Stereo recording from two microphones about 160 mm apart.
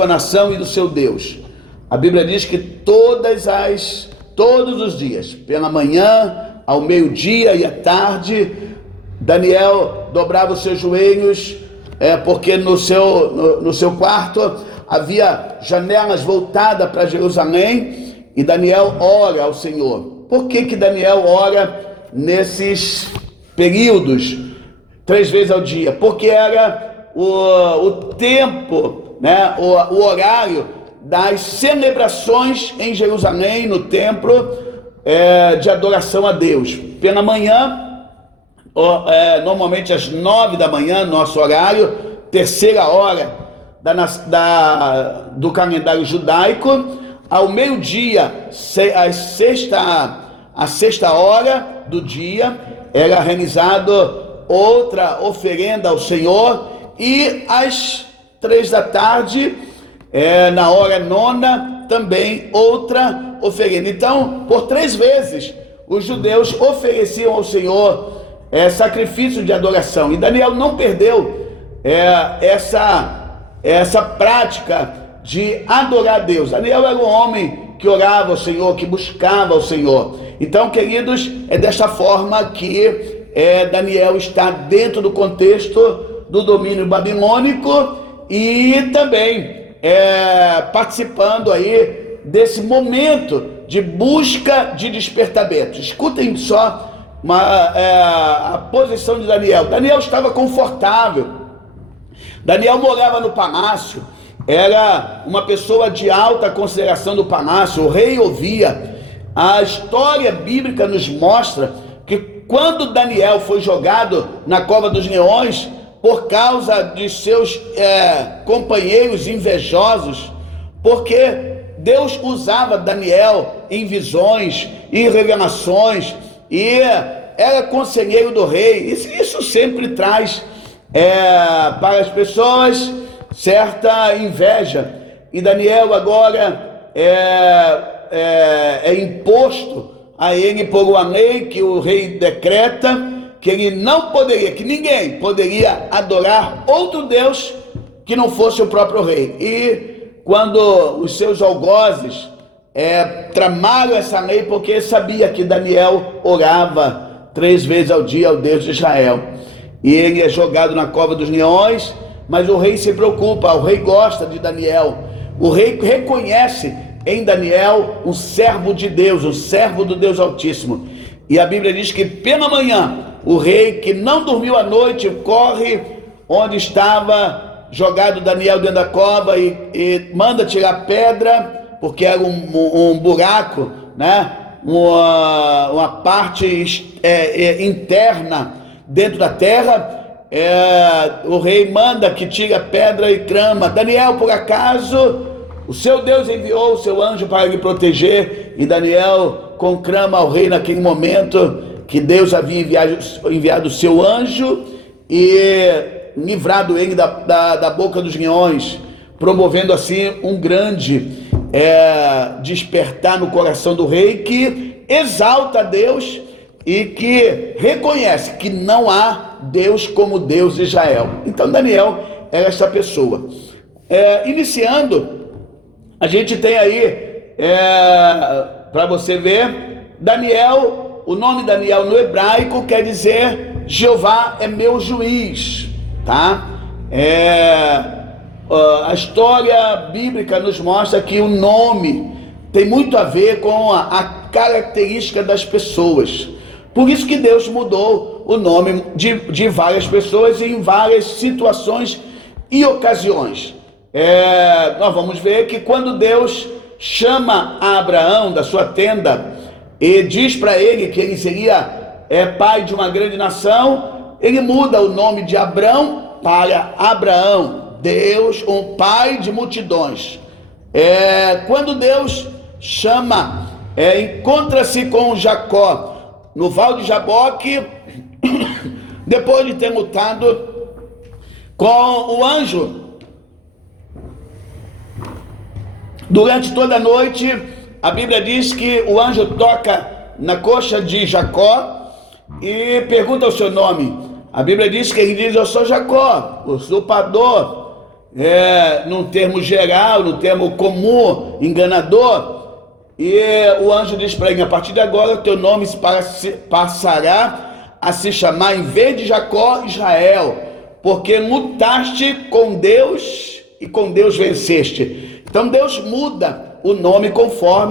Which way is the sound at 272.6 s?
45° left (ahead or behind).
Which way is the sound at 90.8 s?
40° left (ahead or behind).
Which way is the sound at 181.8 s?
40° left (ahead or behind).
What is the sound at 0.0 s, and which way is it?
A man's voice, 35° left (ahead or behind).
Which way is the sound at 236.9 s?
40° left (ahead or behind).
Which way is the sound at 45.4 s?
35° left (ahead or behind).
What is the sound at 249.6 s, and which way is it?
A man's voice, 40° left (ahead or behind).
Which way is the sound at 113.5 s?
35° left (ahead or behind).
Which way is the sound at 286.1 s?
30° left (ahead or behind).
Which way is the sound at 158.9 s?
35° left (ahead or behind).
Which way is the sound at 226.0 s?
35° left (ahead or behind).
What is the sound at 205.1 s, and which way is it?
Speech, 35° left (ahead or behind).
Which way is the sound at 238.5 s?
40° left (ahead or behind).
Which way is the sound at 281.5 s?
35° left (ahead or behind).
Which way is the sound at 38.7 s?
35° left (ahead or behind).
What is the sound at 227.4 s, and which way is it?
A man's voice, 35° left (ahead or behind).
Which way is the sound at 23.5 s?
40° left (ahead or behind).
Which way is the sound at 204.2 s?
35° left (ahead or behind).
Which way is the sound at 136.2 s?
35° left (ahead or behind).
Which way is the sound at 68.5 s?
35° left (ahead or behind).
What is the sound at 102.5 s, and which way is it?
A man's voice, 40° left (ahead or behind).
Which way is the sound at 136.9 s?
35° left (ahead or behind).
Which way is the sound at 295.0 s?
45° left (ahead or behind).